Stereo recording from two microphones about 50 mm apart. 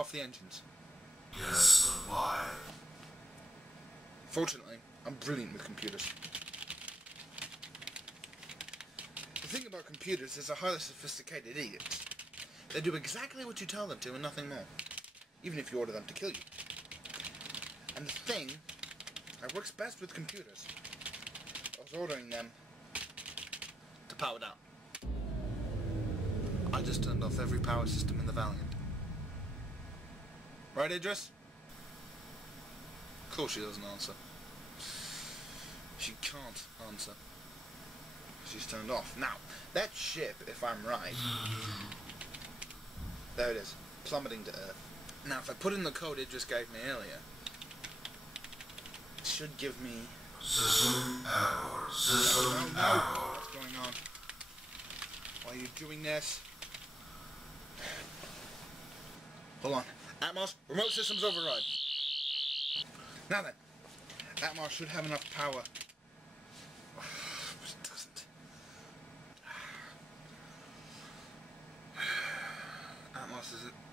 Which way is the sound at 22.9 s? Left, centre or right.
Right.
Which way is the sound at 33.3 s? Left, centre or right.
Centre.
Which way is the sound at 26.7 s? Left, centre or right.
Centre.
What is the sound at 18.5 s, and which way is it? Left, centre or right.
Typewriter, centre.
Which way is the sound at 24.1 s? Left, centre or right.
Centre.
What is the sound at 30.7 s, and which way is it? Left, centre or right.
A man's voice, centre.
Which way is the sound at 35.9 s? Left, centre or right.
Centre.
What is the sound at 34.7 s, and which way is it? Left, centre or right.
Spray, centre.